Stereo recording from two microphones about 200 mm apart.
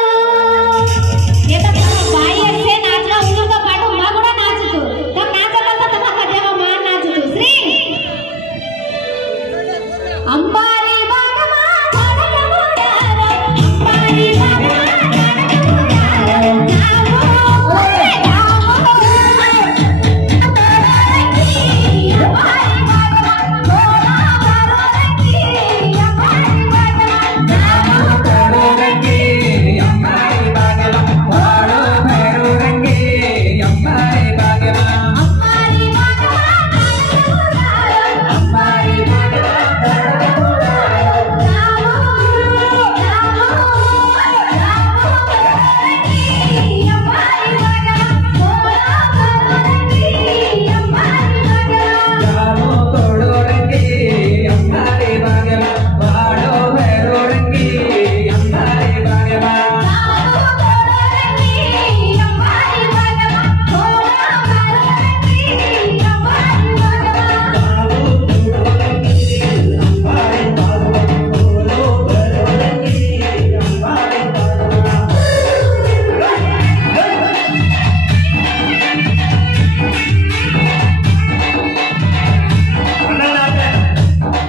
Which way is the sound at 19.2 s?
60° left (ahead or behind).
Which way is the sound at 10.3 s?
20° right (ahead or behind).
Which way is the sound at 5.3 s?
30° right (ahead or behind).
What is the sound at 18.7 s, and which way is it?
Music, 35° left (ahead or behind).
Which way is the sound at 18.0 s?
Centre (ahead or behind).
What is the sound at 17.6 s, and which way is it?
Music, 15° right (ahead or behind).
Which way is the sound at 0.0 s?
35° right (ahead or behind).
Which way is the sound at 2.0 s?
30° right (ahead or behind).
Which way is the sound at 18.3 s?
15° left (ahead or behind).